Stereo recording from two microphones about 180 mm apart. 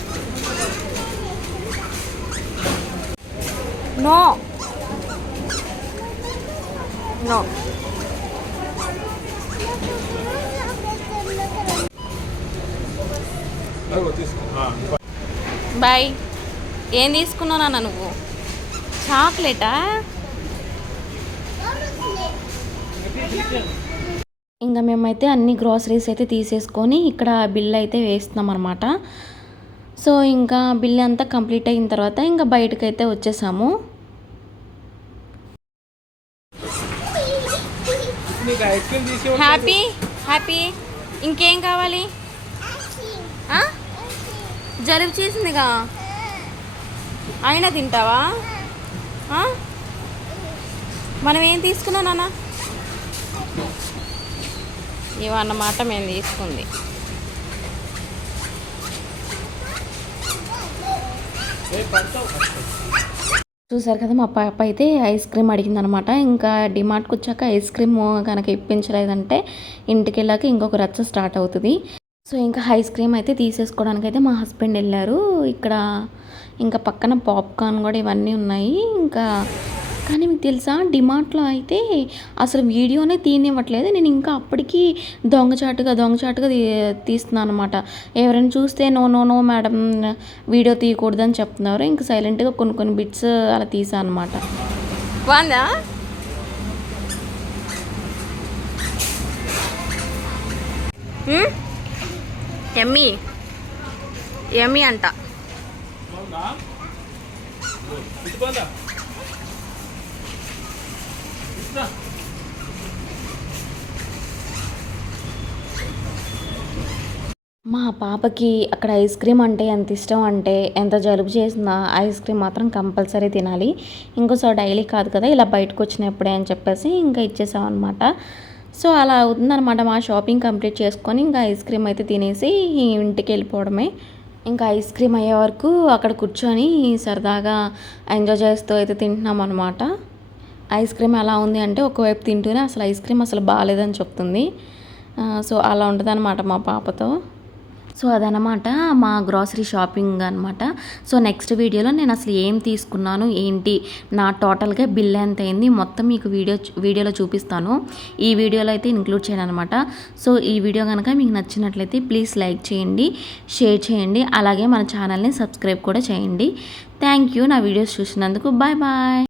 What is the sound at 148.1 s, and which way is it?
A woman's voice, 5° left (ahead or behind).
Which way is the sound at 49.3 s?
10° right (ahead or behind).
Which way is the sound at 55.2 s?
5° right (ahead or behind).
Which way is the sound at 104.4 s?
15° right (ahead or behind).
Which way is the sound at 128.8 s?
Centre (ahead or behind).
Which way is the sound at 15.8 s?
Centre (ahead or behind).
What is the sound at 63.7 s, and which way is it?
A woman's voice, centre (ahead or behind).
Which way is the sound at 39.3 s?
5° right (ahead or behind).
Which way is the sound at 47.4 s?
10° right (ahead or behind).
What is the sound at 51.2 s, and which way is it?
A woman's voice, 15° right (ahead or behind).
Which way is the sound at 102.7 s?
10° right (ahead or behind).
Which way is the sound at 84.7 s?
Centre (ahead or behind).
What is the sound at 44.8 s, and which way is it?
A woman's voice, 10° right (ahead or behind).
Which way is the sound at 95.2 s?
5° right (ahead or behind).